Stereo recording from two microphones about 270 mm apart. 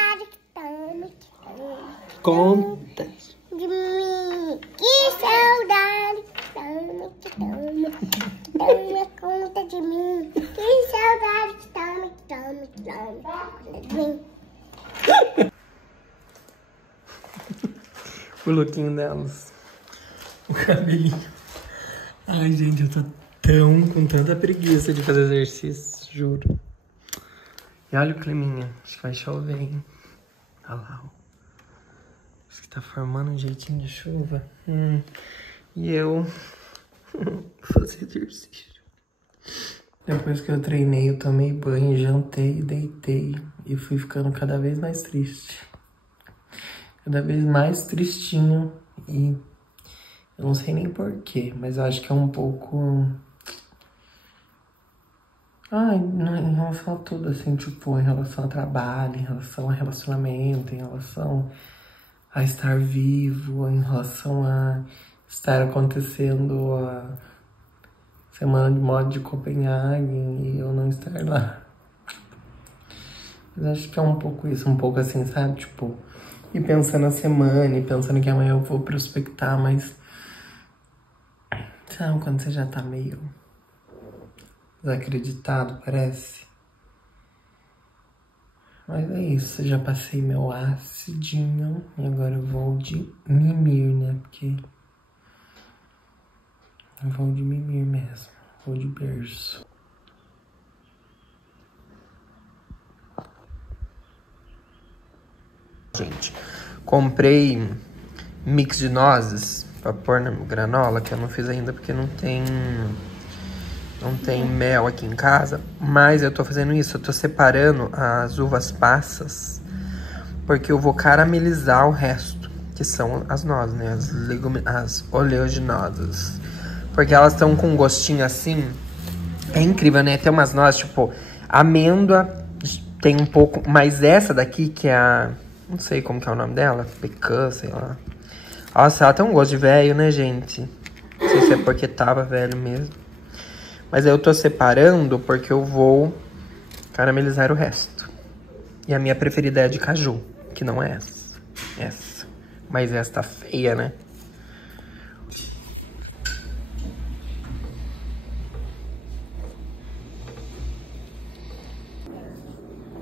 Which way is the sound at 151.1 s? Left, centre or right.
Centre.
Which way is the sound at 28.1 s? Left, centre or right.
Centre.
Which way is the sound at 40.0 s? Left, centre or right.
Centre.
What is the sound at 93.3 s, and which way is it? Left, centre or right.
Speech, centre.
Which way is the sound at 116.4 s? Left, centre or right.
Centre.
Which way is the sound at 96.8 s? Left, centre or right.
Centre.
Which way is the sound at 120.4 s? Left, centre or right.
Centre.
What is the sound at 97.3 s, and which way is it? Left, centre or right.
Speech, centre.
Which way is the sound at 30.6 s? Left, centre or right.
Centre.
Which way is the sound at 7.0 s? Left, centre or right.
Centre.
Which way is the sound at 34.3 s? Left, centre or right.
Right.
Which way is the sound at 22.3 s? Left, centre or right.
Right.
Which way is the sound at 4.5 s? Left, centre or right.
Centre.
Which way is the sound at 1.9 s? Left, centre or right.
Centre.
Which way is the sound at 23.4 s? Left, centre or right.
Right.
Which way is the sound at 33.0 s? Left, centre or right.
Centre.